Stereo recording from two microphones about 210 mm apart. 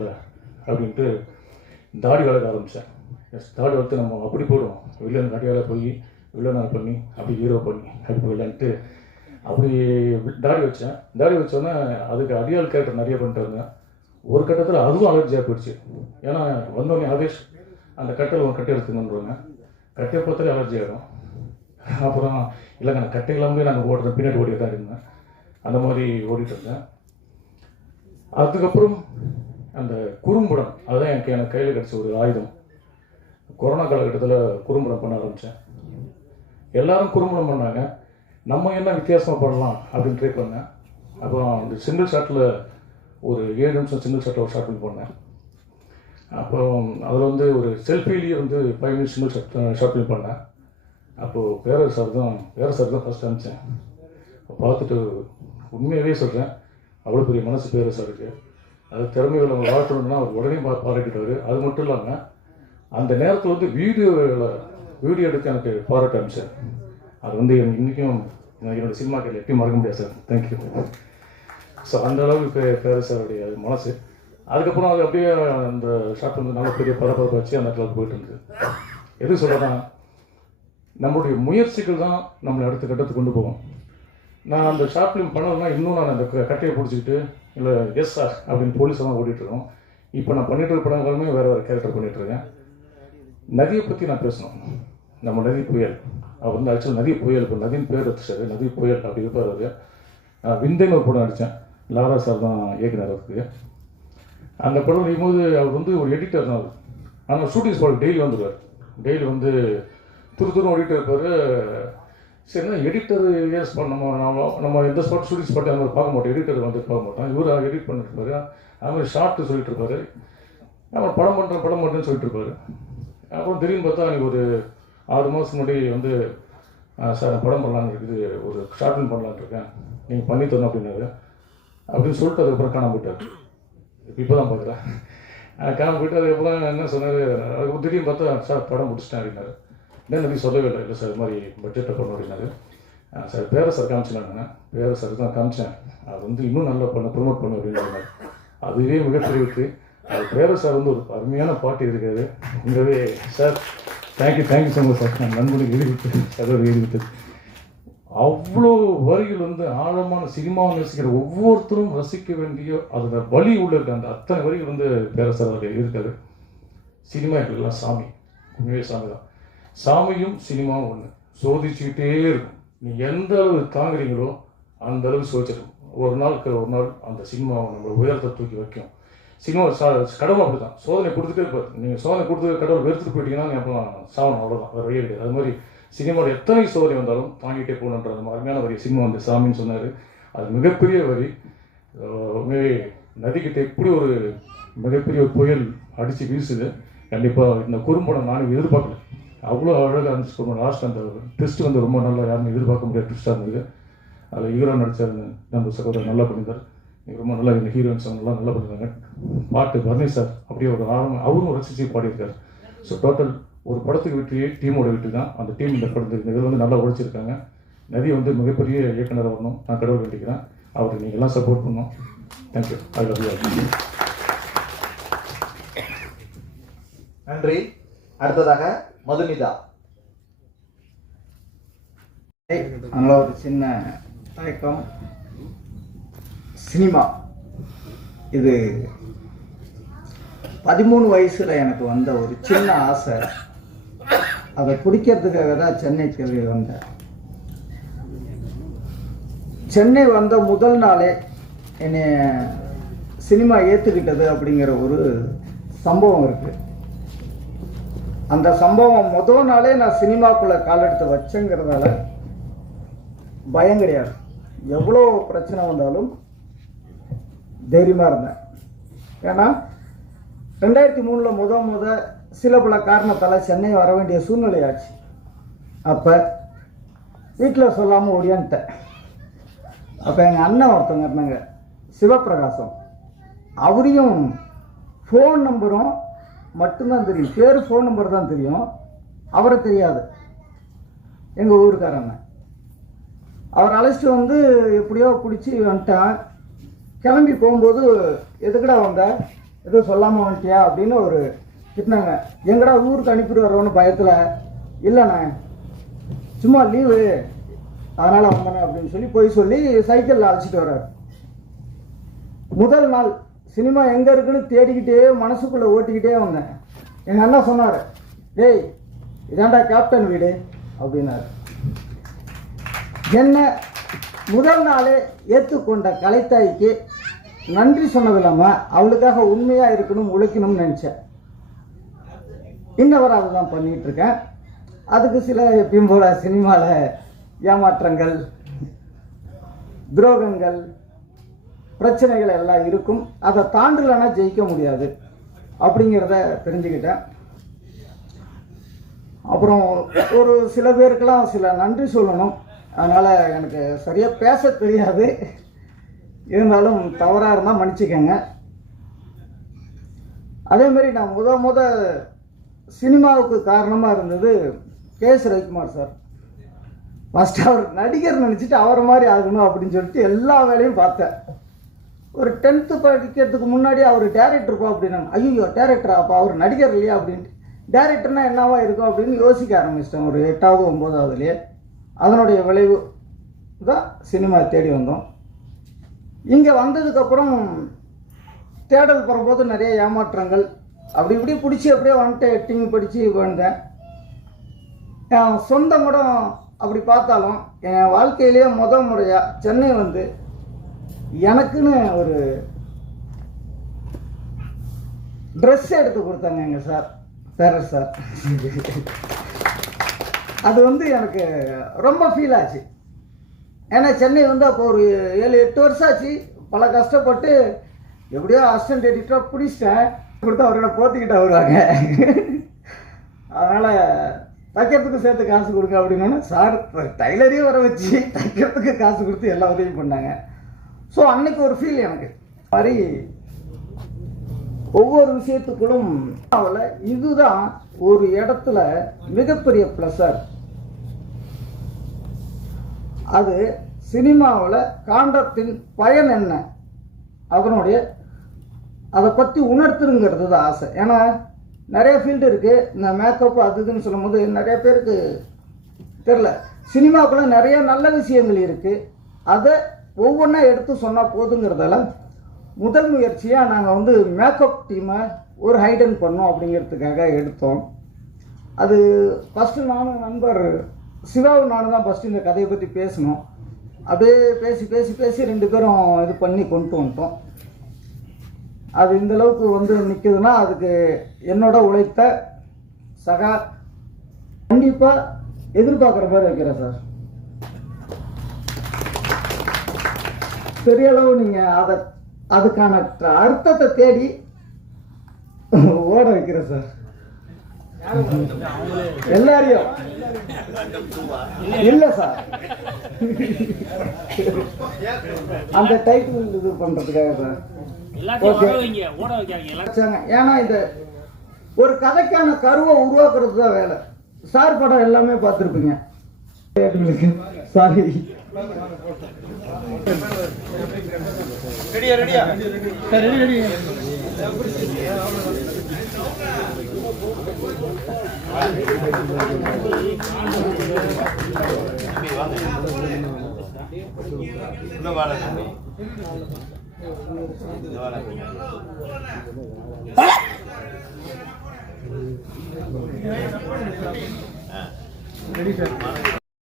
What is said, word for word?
அப்படின்ட்டு தாடி வளர்க்க ஆரம்பித்தேன். எஸ் தாடி வளர்த்து நம்ம அப்படி போடுவோம், வில்லன் தாடியால் போய் வில்லனாக பண்ணி அப்படி ஹீரோ பண்ணி அப்படி போயிடலான்ட்டு அப்படி தாடி வச்சேன். தாடி வச்சோன்னே அதுக்கு அடியால் கேரக்டர் நிறைய பண்ணிட்டு இருந்தேன். ஒரு கட்டத்தில் அதுவும் அலர்ஜியாக போயிடுச்சு. ஏன்னா வந்தோடனே ஆவேஷ் அந்த கட்டையில் ஒரு கட்டை எடுத்துங்கன்றாங்க, கட்டையை பார்த்தாலே அலர்ஜி ஆகிடும். அப்புறம் இல்லைங்க நான் கட்டை இல்லாமல் நாங்கள் ஓடுறேன், பின்னாடி ஓடி தான் இருந்தேன், அந்த மாதிரி ஓடிட்டு இருந்தேன். அதுக்கப்புறம் அந்த குறும்படம் அதுதான் எனக்கு எனக்கு கையில் கிடச்ச ஒரு ஆயுதம். கொரோனா காலகட்டத்தில் குறும்படம் பண்ண ஆரம்பித்தேன். எல்லோரும் குறும்படம் பண்ணாங்க, நம்ம என்ன வித்தியாசமாக பண்ணலாம் அப்படின்னு ட்ரை பண்ணேன். அப்புறம் அந்த சிங்கிள் ஷாட்டில் ஒரு ஏழு நிமிஷம் சிங்கிள் ஷாட்டில் ஒரு ஷாட் பண்ணி பண்ணேன். அப்புறம் அதில் வந்து ஒரு செல்ஃபிலேயே வந்து five minutes single shot shot பண்ணி பண்ணேன். அப்போது பேரர் சார் தான் பேரர் சார் தான் ஃபஸ்ட் அனுப்பிச்சேன். பார்த்துட்டு உண்மையாகவே சொல்கிறேன், அவ்வளோ பெரிய மனசு பேரர் சாருக்கு. அது திறமைகளை நம்ம வாழ்த்தணும்னா அவர் உடனே பா பாராட்டிட்டார். அது மட்டும் இல்லாமல் அந்த நேரத்தில் வந்து வீடியோவில் வீடியோ எடுத்து எனக்கு பாராட்ட அனுப்பிச்சேன். அது வந்து எனக்கு இன்றைக்கும் என்னோடய சினிமா கையில் எப்பயும் மறக்க முடியாது சார். தேங்க்யூ. ஸோ அந்த அளவுக்கு பே பேரர் சாருடைய மனசு. அதுக்கப்புறம் அது அப்படியே அந்த ஷாட் வந்து நல்ல பெரிய பரபரப்பை வச்சு அந்த இடத்துல போயிட்டு இருந்தது. எது சொல்கிறேன்னா, நம்மளுடைய முயற்சிகள் தான் நம்மளை அடுத்த கட்டத்துக்கு கொண்டு போகும். நான் அந்த ஷார்ட் ஃபிலிம் பண்ணணும்னா இன்னும் நான் அந்த கட்டையை பிடிச்சிக்கிட்டு இல்லை எஸ் சார் அப்படின்னு போலீஸெல்லாம் ஓடிட்டுருக்கோம். இப்போ நான் பண்ணிட்டு இருக்க படங்களுமே வேறு வேறு கேரக்டர் பண்ணிகிட்ருக்கேன். நதியை பற்றி நான் பேசணும். நம்ம நதி புயல் அவர் வந்து ஆக்சுவல் நதி புயல், இப்போ நதியின் பேர் வச்சுட்டாரு, நதி புயல் அப்படி இருப்பார் அவர். நான் விந்தைன்னு ஒரு படம் நடித்தேன், லாரா சார் தான் இயக்குனர் அவருக்கு. அந்த படம் நடிக்கும்போது அவர் வந்து ஒரு எடிட்டர் தான் அவர். ஆனால் ஷூட்டிங் ஸ்பாட் டெய்லி வந்துடுவார். டெய்லி வந்து துரு துரு ஓடிட்டு இருப்பார். சரிண்ணா எடிட்டர் ஏன் ஸ்பாட் நம்ம நம்ம நம்ம எந்த ஸ்பாட் ஷூட்டிங் ஸ்பாட் அந்த பார்க்க மாட்டோம், எடிட்டர் வந்து பார்க்க மாட்டோம். இவர் எடிட் பண்ணிட்டுருப்பாரு, அது மாதிரி ஷார்ட்டு சொல்லிட்டு இருப்பாரு, அப்புறம் படம் பண்ணுறேன் படம் பண்ணுறேன்னு சொல்லிட்டு இருப்பாரு. அப்புறம் திடீர்னு பார்த்தா அன்றைக்கி ஒரு ஆறு மாதம் முன்னாடி வந்து சார் படம் பண்ணலான்னு இருக்குது, ஒரு ஷார்ட் ஃபிலிம் பண்ணலான்னு இருக்கேன், நீங்கள் பண்ணி தரணும் அப்படின்னாரு. அப்படின்னு சொல்லிட்டு அதுக்கப்புறம் காணாம போயிட்டார். இப்போ தான் பார்க்குறேன். காணாம போயிட்டு அதுக்கப்புறம் என்ன சொன்னார், அதுக்கு திடீர்னு பார்த்தா சார் படம் முடிச்சிட்டேன் அப்படின்னாரு. என்ன நதி சொல்லவே இல்லை, இல்லை சார் இது மாதிரி பட்ஜெட்டை பண்ணணும் அப்படின்னாரு. சார் பேர சார் காமிச்சினாங்கண்ணா, பேர சார் தான் காமிச்சேன், அது வந்து இன்னும் நல்லா பண்ண ப்ரொமோட் பண்ணு அப்படின்னு. அதுவே மிகப்பெரிய வெற்றி. அது பேர சார் வந்து ஒரு அருமையான பாட்டு இருக்காரு. உங்களவே sir thank you thank you so much sir. நான் நண்பனுக்கு எழுதி விட்டு சார் எழுதி விட்டது அவ்வளோ வரிகள் வந்து ஆழமான சினிமாவை ரசிக்கிற ஒவ்வொருத்தரும் ரசிக்க வேண்டிய அதோட வழி உள்ள இருக்க அந்த அத்தனை வரிகள் வந்து பேர சார் அதில் இருக்காது. சினிமா எல்லாம் சாமி, உண்மையே சாமி தான். சாமியும் சினிமாவும் ஒன்று, சோதிச்சுக்கிட்டே இருக்கும். நீங்கள் எந்த அளவு தாங்குறீங்களோ அந்த அளவு சோதிச்சிடும். ஒரு நாளுக்கு ஒரு நாள் அந்த சினிமாவை நம்மளை உயரத்தை தூக்கி வைக்கும். சினிமா சா கடவுள் அப்படி தான் சோதனை கொடுத்துட்டே இருப்பார். நீங்கள் சோதனை கொடுத்து கடவுள் வெறுத்துட்டு போயிட்டீங்கன்னா நீங்கள் அப்புறம் சாவணும், அவ்வளோதான், வேறு வழியே கிடையாது. அது மாதிரி சினிமாவில் எத்தனை சோதனை வந்தாலும் தாங்கிட்டே போகணுன்ற அந்த அருமையான வரி சினிமா வந்து சாமின்னு சொன்னார். அது மிகப்பெரிய வரி. உண்மையே நதிக்கிட்ட இப்படி ஒரு மிகப்பெரிய ஒரு புயல் அடித்து வீசுது. கண்டிப்பாக இந்த குறும்படம் நானும் எதிர்பார்க்கல, அவ்வளோ அழகாக இருந்துச்சு. லாஸ்ட் அந்த ட்விஸ்ட் வந்து ரொம்ப நல்லா யாருமே எதிர்பார்க்க முடியாத ட்விஸ்ட்டாக இருந்தது. அதில் ஹீரோ நடித்தார் நம்ம சகோதரர் நல்லா பண்ணியிருந்தார். ரொம்ப நல்லா இந்த ஹீரோயின்ஸ் அவங்கெல்லாம் நல்லா பண்ணியிருந்தாங்க. பாட்டு பர்னி சார் அப்படியே ஒரு ஆரம்பம் அவரும் ரசித்து பாடியிருக்காரு. ஸோ டோட்டல் ஒரு படத்துக்கு வெற்றியே டீமோட வெற்றி தான். அந்த டீம் இந்த படத்துக்கு இதில் வந்து நல்லா உழைச்சிருக்காங்க. நதி வந்து மிகப்பெரிய இயக்குனர் வரணும், நான் கடவுள் வேண்டிக்கிறேன். அவருக்கு நீங்கள் எல்லாம் சப்போர்ட் பண்ணணும். தேங்க்யூ. I love you. நன்றி. அடுத்ததாக மதுமிதா. நல்ல ஒரு சின்ன தயக்கம். சினிமா இது பதிமூணு வயசில் எனக்கு வந்த ஒரு சின்ன ஆசை. அதை பிடிக்கிறதுக்காக தான் சென்னை தேர்வு வந்தேன். சென்னை வந்த முதல் நாளே என்னை சினிமா ஏற்றுக்கிட்டது அப்படிங்கிற ஒரு சம்பவம் இருக்குது. அந்த சம்பவம் முதல் நாளே நான் சினிமாக்குள்ளே கால் எடுத்து வச்சேங்கிறதால பயம் கிடையாது. எவ்வளோ பிரச்சனை வந்தாலும் தைரியமாக இருந்தேன். ஏன்னா ரெண்டாயிரத்தி மூணில் முத முத சில பல காரணத்தால் சென்னை வர வேண்டிய சூழ்நிலை ஆச்சு. அப்போ வீட்டில் சொல்லாமல் ஓடியான்ட்டேன். அப்போ எங்கள் அண்ணன் ஒருத்தவங்க இருந்தாங்க, சிவபிரகாசம். அவரையும் ஃபோன் நம்பரும் மட்டும்தான் தெரியும், பேர் ஃபோன் நம்பர் தான் தெரியும், அவரை தெரியாது. எங்கள் ஊருக்காரங்க. அவர் அழைச்சிட்டு வந்து எப்படியோ பிடிச்சி வந்துட்டான். கிளம்பி போகும்போது எதுக்கடா வந்த, எதுவும் சொல்லாமல் வந்துட்டியா அப்படின்னு ஒரு திட்டினாங்க. எங்கடா ஊருக்கு அனுப்பிட்டு வரோன்னு பயத்தில், இல்லைண்ணே சும்மா லீவு அதனால் வந்தேனே அப்படின்னு சொல்லி போய் சொல்லி சைக்கிளில் அழைச்சிட்டு வர்றார். முதல் நாள் சினிமா எங்கே இருக்குன்னு தேடிக்கிட்டே மனசுக்குள்ளே ஓட்டிக்கிட்டே வந்தேன். எங்கள் அண்ணா சொன்னார், டேய் இதாண்டா கேப்டன் வீடு அப்படின்னாரு. என்ன முதல் நாளே ஏற்றுக்கொண்ட கலைத்தாய்க்கு நன்றி சொன்னது இல்லாமல் அவளுக்காக உண்மையாக இருக்கணும் உழைக்கணும்னு நினச்சேன். இன்னவரை அதை தான் பண்ணிகிட்ருக்கேன். அதுக்கு சில எப்பயும் போல சினிமாவில் ஏமாற்றங்கள், துரோகங்கள், பிரச்சனைகள் எல்லாம் இருக்கும். அதை தாண்டலைன்னா ஜெயிக்க முடியாது அப்படிங்கிறத தெரிஞ்சுக்கிட்டேன். அப்புறம் ஒரு சில பேருக்கெல்லாம் சில நன்றி சொல்லணும். அதனால் எனக்கு சரியாக பேச தெரியாது, இருந்தாலும் தவறாக இருந்தால் மன்னிச்சுக்கங்க. அதேமாரி நான் முத முத சினிமாவுக்கு காரணமாக இருந்தது K S Ravikumar sir. First அவர் நடிகர் நினச்சிட்டு அவர் மாதிரி ஆகணும் அப்படின்னு சொல்லிட்டு எல்லா வேலையும் பார்த்தேன். ஒரு டென்த்து படிக்கிறதுக்கு முன்னாடி அவர் டேரக்டர்ப்பா அப்படின்னாங்க. ஐயோ டேரக்டரா, அப்போ அவர் நடிகர் இல்லையா அப்படின்ட்டு டேரக்டர்னால் என்னவா இருக்கும் அப்படின்னு யோசிக்க ஆரம்பிச்சிட்டேன் ஒரு எட்டாவது ஒம்போதாவதுலேயே. அதனுடைய விளைவு தான் சினிமா தேடி வந்தோம். இங்கே வந்ததுக்கப்புறம் தேடல் போகும்போது நிறைய ஏமாற்றங்கள் அப்படி இப்படி பிடிச்சி அப்படியே வந்துட்டு எட்டிங் படித்து வந்தேன். என் சொந்த மடம் அப்படி பார்த்தாலும் என் வாழ்க்கையிலேயே முத முறையாக சென்னை வந்து எனக்குன்னு ஒரு ட்ரெஸ் எடுத்து கொடுத்தாங்க எங்கள் சார், பேரர் சார். அது வந்து எனக்கு ரொம்ப ஃபீல் ஆச்சு. ஏன்னா சென்னை வந்து அப்போ ஒரு ஏழு எட்டு வருஷம் ஆச்சு. பல கஷ்டப்பட்டு எப்படியோ அசிஸ்டன்ட் எடிட்டராக பிடிச்சிட்டேன். கொடுத்து அவரோட போத்திக்கிட்ட வருவாங்க. அதனால் தைக்கிறதுக்கு சேர்த்து காசு கொடுக்க அப்படின்னா சார் டைலரையும் வர வச்சு தைக்கிறதுக்கு காசு கொடுத்து எல்லா உதவியும் பண்ணாங்க. ஸோ அன்னைக்கு ஒரு ஃபீல் எனக்கு மாதிரி ஒவ்வொரு விஷயத்துக்குள்ளும் அவளை இதுதான் ஒரு இடத்துல மிகப்பெரிய ப்ளஸ்ஸாக இருக்கு. அது சினிமாவில் காண்டத்தின் பயன் என்ன, அதனுடைய அதை பற்றி உணர்த்துங்கிறது தான் ஆசை. ஏன்னா நிறைய ஃபீல்டு இருக்குது. இந்த மேக்கப் அது இதுன்னு சொல்லும் போது நிறைய பேருக்கு தெரில. சினிமாவுக்குள்ளே நிறைய நல்ல விஷயங்கள் இருக்குது. அதை ஒவ்வொன்றா எடுத்து சொன்னால் போதுங்கிறதால முதல் முயற்சியாக நாங்கள் வந்து மேக்கப் டீமை ஒரு ஹைடன் பண்ணோம் அப்படிங்கிறதுக்காக எடுத்தோம். அது ஃபஸ்ட்டு நானும் நண்பர் சிவாவும் நானும் தான் ஃபஸ்ட்டு இந்த கதையை பற்றி பேசணும். அப்படியே பேசி பேசி பேசி ரெண்டு பேரும் இது பண்ணி கொண்டு வந்துட்டோம். அது இந்தளவுக்கு வந்து நிற்குதுன்னா அதுக்கு என்னோட உழைத்த சகா கண்டிப்பாக எதிர்பார்க்குற மாதிரி வைக்கிறேன் சார். பெரிய அளவு நீங்கள் அதை அதுக்கான அர்த்தத்தை தேடி ஓட வைக்கிறேன் சார். எல்லாரையும் இல்லை சார், அந்த டைட்டில் இது பண்ணுறதுக்காக சார். ஏன்னா இந்த ஒரு கதைக்கான கருவை உருவாக்குறது தான் வேலை. சார் படம் எல்லாமே பார்த்துருப்பீங்க. Sorry ready sir.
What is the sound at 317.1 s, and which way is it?
Speech, 55° left (ahead or behind).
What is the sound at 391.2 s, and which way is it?
Speech, 50° left (ahead or behind).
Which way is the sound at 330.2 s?
50° left (ahead or behind).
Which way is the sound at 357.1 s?
50° left (ahead or behind).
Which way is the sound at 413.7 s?
50° left (ahead or behind).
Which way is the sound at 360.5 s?
50° left (ahead or behind).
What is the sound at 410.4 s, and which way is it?
Speech, 50° left (ahead or behind).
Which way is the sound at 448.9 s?
50° left (ahead or behind).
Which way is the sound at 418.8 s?
50° left (ahead or behind).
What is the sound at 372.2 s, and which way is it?
A man's voice, 50° left (ahead or behind).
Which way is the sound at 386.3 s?
50° left (ahead or behind).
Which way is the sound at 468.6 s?
50° left (ahead or behind).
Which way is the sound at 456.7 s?
50° left (ahead or behind).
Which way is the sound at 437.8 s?
50° left (ahead or behind).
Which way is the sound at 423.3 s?
50° left (ahead or behind).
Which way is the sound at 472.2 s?
55° left (ahead or behind).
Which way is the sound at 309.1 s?
50° left (ahead or behind).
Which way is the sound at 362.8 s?
50° left (ahead or behind).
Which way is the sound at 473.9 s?
50° left (ahead or behind).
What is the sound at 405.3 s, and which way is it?
Speech, 50° left (ahead or behind).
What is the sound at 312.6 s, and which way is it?
Speech, 50° left (ahead or behind).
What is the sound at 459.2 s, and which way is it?
A man's voice, 50° left (ahead or behind).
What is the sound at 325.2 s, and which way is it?
Speech, 50° left (ahead or behind).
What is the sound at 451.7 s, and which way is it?
A man's voice, 50° left (ahead or behind).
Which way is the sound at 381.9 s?
50° left (ahead or behind).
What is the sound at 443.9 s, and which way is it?
Speech, 50° left (ahead or behind).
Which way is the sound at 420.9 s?
55° left (ahead or behind).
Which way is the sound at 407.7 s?
45° left (ahead or behind).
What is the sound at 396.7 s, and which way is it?
Speech, 50° left (ahead or behind).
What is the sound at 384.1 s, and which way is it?
Speech, 50° left (ahead or behind).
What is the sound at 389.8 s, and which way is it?
Speech, 55° left (ahead or behind).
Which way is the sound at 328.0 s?
55° left (ahead or behind).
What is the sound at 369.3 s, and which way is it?
A man's voice, 50° left (ahead or behind).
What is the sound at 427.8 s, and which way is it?
Speech, 50° left (ahead or behind).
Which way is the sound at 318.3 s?
55° left (ahead or behind).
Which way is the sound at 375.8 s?
50° left (ahead or behind).